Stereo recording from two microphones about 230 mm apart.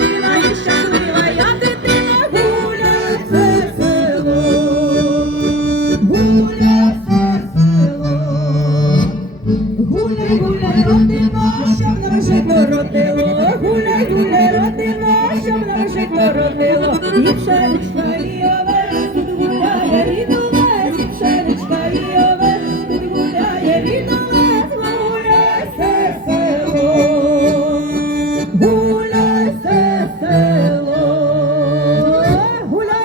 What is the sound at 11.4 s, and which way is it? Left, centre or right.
Music, right.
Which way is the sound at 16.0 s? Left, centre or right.
Right.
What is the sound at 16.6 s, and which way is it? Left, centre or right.
Speech, right.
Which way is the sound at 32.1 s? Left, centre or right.
Right.